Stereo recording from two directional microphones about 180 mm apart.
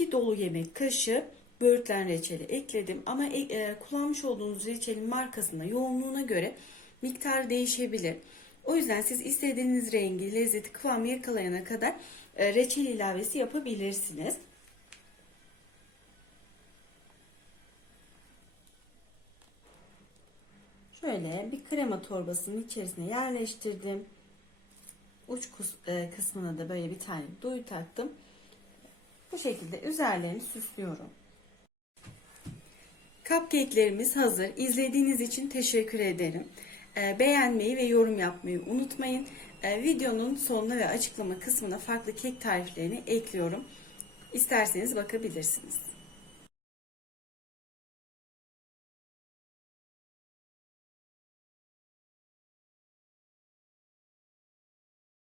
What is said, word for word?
bir dolu yemek kaşığı böğürtlen reçeli ekledim. Ama e, kullanmış olduğunuz reçelin markasına, yoğunluğuna göre miktar değişebilir. O yüzden siz istediğiniz rengi, lezzeti, kıvamı yakalayana kadar e, reçel ilavesi yapabilirsiniz. Şöyle bir krema torbasının içerisine yerleştirdim. Uç kısmına da böyle bir tane duyu taktım. Bu şekilde üzerlerini süslüyorum. Cupcake'lerimiz hazır. İzlediğiniz için teşekkür ederim. Beğenmeyi ve yorum yapmayı unutmayın. Videonun sonuna ve açıklama kısmına farklı kek tariflerini ekliyorum. İsterseniz bakabilirsiniz.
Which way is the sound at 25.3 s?
20° left (ahead or behind).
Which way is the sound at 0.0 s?
40° left (ahead or behind).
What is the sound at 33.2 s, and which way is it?
A woman's voice, 55° left (ahead or behind).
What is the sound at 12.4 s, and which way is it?
Speech, 45° left (ahead or behind).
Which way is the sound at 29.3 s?
15° left (ahead or behind).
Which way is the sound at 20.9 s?
20° left (ahead or behind).